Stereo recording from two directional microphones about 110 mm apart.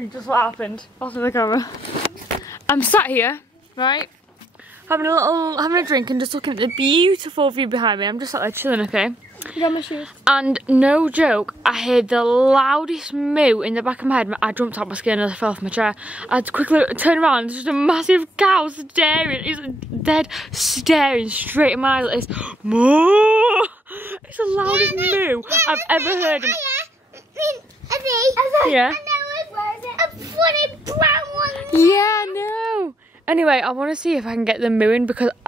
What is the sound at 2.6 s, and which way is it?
A woman's voice, 15° left (ahead or behind).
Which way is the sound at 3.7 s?
40° left (ahead or behind).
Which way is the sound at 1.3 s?
35° left (ahead or behind).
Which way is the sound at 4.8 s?
25° right (ahead or behind).